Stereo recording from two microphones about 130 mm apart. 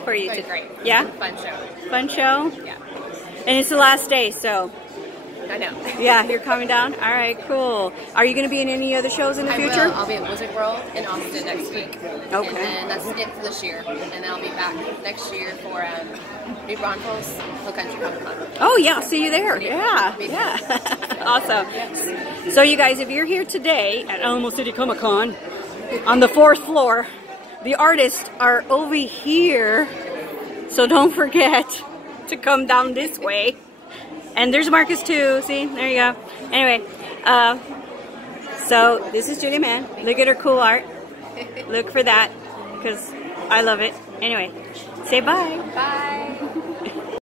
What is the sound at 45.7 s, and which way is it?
Child singing, 15° right (ahead or behind).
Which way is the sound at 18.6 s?
10° left (ahead or behind).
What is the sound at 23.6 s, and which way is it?
A woman's voice, 10° left (ahead or behind).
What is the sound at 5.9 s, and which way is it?
A woman's voice, 15° left (ahead or behind).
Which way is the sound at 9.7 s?
10° right (ahead or behind).